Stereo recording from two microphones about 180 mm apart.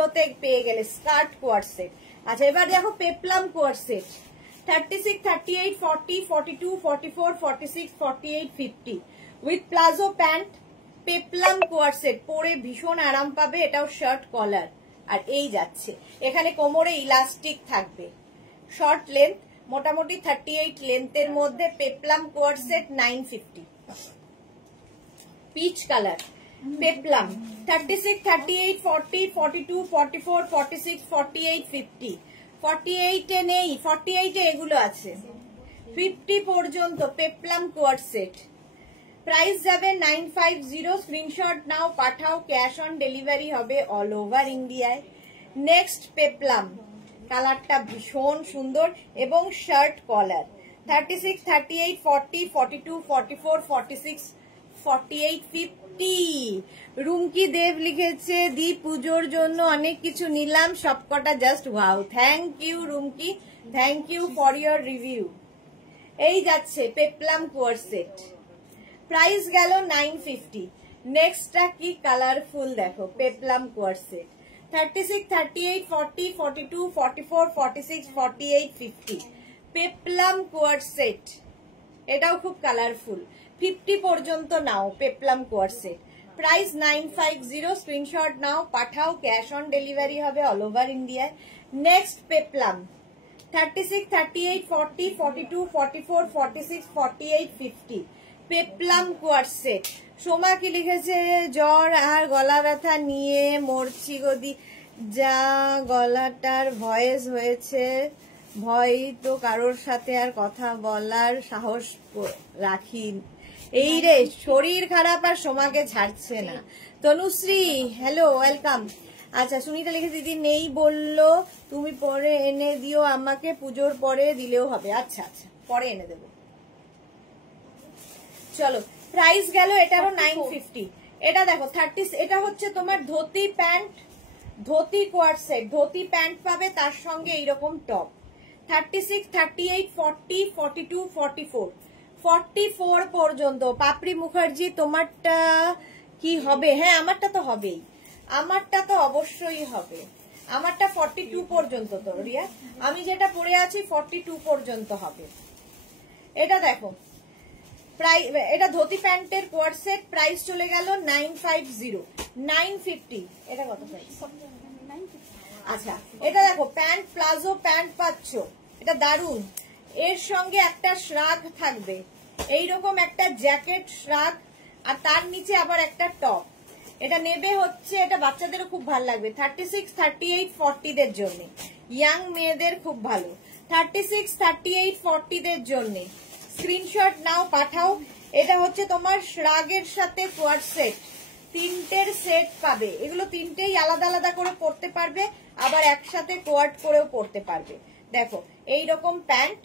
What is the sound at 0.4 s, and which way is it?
A woman's voice, 25° right (ahead or behind).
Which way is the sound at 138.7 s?
20° right (ahead or behind).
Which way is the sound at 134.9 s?
25° right (ahead or behind).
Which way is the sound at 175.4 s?
20° right (ahead or behind).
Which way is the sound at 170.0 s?
25° right (ahead or behind).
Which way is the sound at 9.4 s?
20° right (ahead or behind).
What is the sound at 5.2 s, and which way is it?
A woman's voice, 25° right (ahead or behind).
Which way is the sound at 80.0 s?
25° right (ahead or behind).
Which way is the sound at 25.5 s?
25° right (ahead or behind).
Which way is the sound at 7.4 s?
25° right (ahead or behind).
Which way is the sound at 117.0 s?
25° right (ahead or behind).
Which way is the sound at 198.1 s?
20° right (ahead or behind).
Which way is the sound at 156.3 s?
25° right (ahead or behind).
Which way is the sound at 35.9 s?
20° right (ahead or behind).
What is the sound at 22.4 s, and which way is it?
A woman's voice, 20° right (ahead or behind).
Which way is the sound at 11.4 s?
Centre (ahead or behind).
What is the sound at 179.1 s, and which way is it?
A woman's voice, 25° right (ahead or behind).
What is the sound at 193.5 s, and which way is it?
A woman's voice, 20° right (ahead or behind).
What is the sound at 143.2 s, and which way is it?
A woman's voice, 20° right (ahead or behind).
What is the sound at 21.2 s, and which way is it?
A woman's voice, 25° right (ahead or behind).